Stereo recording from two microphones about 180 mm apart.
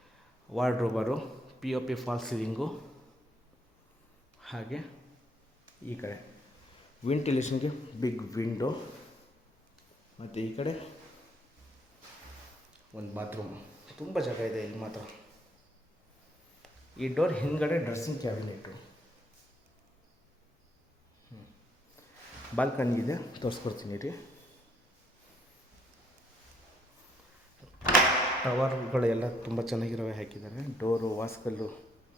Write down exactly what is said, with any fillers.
ವಾರ್ಡ್ರೋಬರು, P O P fall ceiling, ಹಾಗೆ ಈ ಕಡೆ ವೆಂಟಿಲೇಷನ್ಗೆ ಬಿಗ್ ವಿಂಡೋ, ಮತ್ತು ಈ ಕಡೆ ಒಂದು ಬಾತ್ರೂಮ್. ತುಂಬ ಜಾಗ ಇದೆ ಇಲ್ಲಿ ಮಾತ್ರ. ಈ ಡೋರ್ ಹಿಂದ್ಗಡೆ ಡ್ರೆಸ್ಸಿಂಗ್ ಕ್ಯಾಬಿನೆಟ್ಟು, ಬಾಲ್ಕನಿ ಇದೆ, ತೋರಿಸ್ಕೊಡ್ತೀನಿ ರೀ. ಟವರ್ಗಳೆಲ್ಲ ತುಂಬ ಚೆನ್ನಾಗಿರೋವೆ ಹಾಕಿದ್ದಾರೆ. ಡೋರು ವಾಸ್ಕಲ್ಲು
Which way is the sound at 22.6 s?
15° left (ahead or behind).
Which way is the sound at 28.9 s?
5° right (ahead or behind).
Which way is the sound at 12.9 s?
10° right (ahead or behind).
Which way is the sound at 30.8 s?
15° left (ahead or behind).